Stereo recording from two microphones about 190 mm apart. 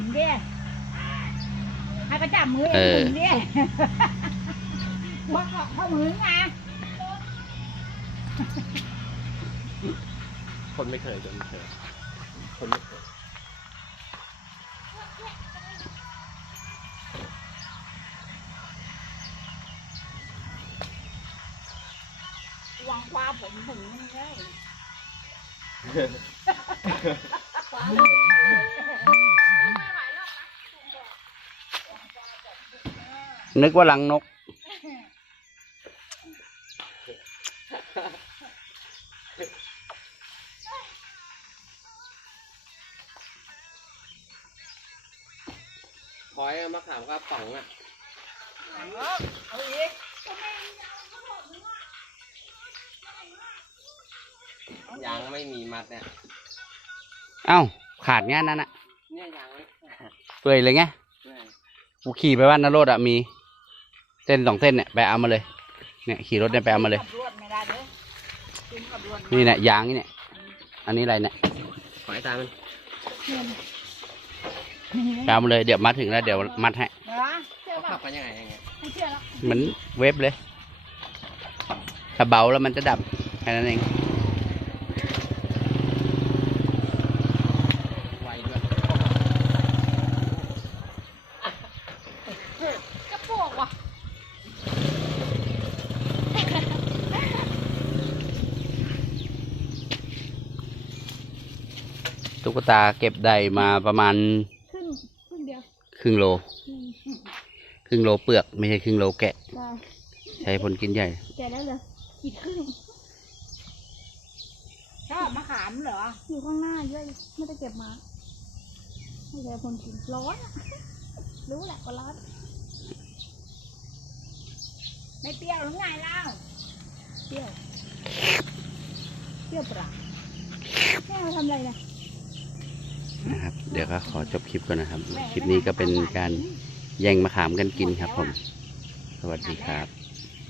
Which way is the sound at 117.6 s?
35° left (ahead or behind).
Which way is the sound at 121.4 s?
40° left (ahead or behind).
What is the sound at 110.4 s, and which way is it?
Speech, 10° left (ahead or behind).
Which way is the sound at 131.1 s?
35° left (ahead or behind).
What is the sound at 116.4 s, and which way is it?
Speech, 35° left (ahead or behind).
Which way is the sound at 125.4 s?
50° left (ahead or behind).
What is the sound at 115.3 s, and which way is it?
Speech, 55° left (ahead or behind).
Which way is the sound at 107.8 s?
Centre (ahead or behind).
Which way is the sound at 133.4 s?
Centre (ahead or behind).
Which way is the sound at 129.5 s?
30° left (ahead or behind).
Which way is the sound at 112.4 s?
40° left (ahead or behind).